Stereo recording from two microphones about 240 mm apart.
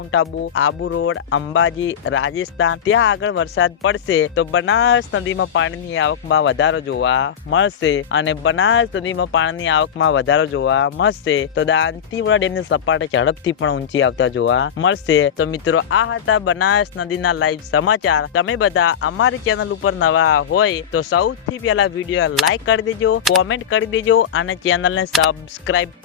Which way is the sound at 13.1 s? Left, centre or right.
Left.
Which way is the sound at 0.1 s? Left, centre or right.
Left.